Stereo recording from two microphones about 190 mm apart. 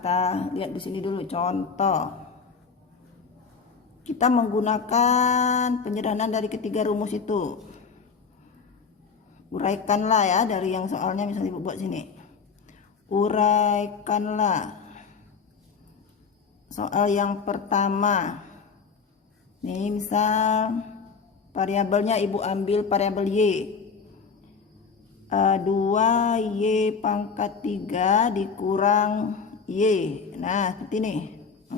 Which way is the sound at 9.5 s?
40° left (ahead or behind).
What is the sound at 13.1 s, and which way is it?
Speech, 40° left (ahead or behind).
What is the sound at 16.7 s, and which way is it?
Mantra, 40° left (ahead or behind).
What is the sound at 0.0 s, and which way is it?
Speech, 35° left (ahead or behind).